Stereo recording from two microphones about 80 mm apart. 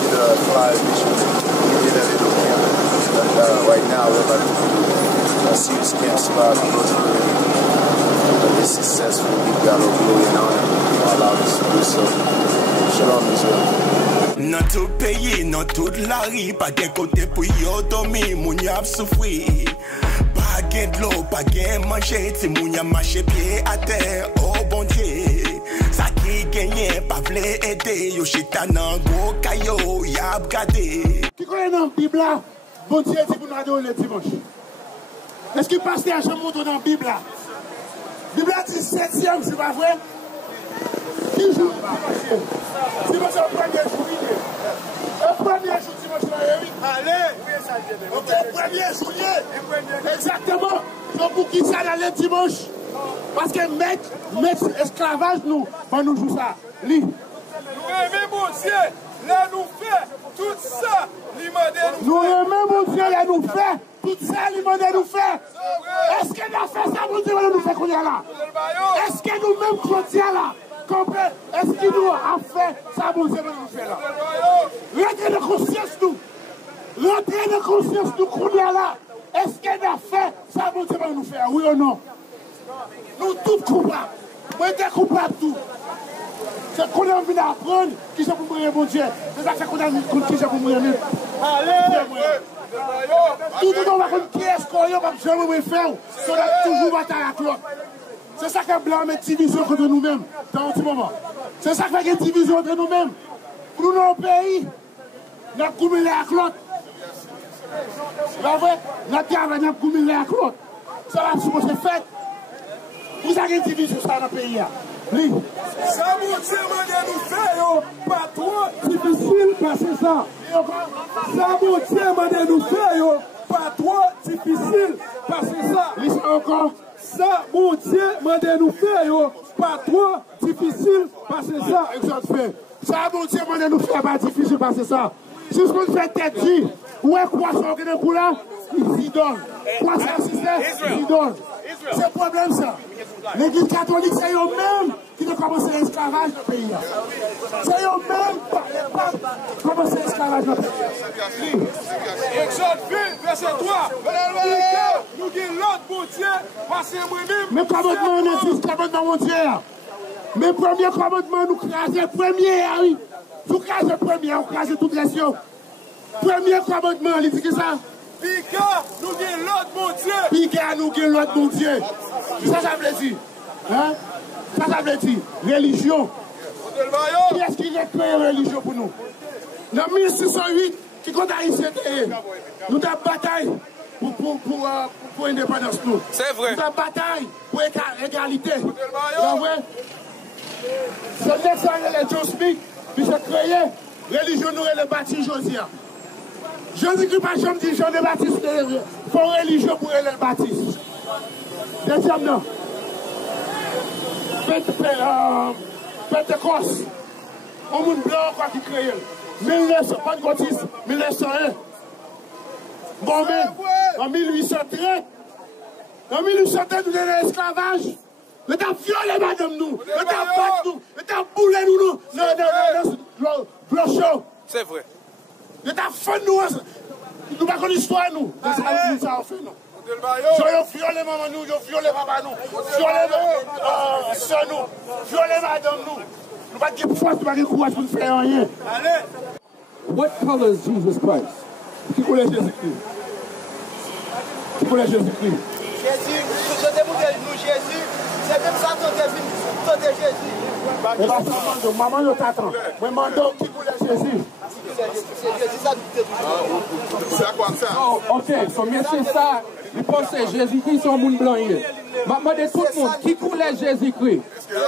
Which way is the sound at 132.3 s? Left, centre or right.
Centre.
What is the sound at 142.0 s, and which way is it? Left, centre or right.
A man's voice, left.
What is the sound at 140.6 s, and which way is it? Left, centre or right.
A man's voice, left.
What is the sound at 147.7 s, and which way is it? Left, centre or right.
A man's voice, left.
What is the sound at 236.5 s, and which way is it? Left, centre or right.
A man's voice, centre.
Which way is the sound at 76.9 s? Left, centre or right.
Centre.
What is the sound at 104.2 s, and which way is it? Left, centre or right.
A man's voice, centre.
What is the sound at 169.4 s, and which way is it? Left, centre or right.
A man's voice, centre.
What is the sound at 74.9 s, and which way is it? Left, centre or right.
A man's voice, centre.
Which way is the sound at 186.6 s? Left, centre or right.
Left.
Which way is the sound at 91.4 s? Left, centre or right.
Right.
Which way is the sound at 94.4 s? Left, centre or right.
Centre.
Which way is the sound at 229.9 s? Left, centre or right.
Centre.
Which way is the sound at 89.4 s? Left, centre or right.
Centre.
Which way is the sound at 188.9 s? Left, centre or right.
Centre.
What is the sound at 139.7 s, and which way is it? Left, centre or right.
Speech, left.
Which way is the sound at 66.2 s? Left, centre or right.
Centre.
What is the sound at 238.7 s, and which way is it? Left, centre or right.
Speech, right.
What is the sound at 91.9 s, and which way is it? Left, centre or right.
A man's voice, centre.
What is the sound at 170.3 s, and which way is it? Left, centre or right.
A man's voice, centre.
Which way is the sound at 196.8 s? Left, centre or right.
Centre.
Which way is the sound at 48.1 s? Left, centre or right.
Left.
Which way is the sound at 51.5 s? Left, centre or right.
Centre.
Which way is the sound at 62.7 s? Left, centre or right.
Centre.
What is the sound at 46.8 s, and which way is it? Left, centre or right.
Vehicle, left.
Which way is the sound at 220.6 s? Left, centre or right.
Centre.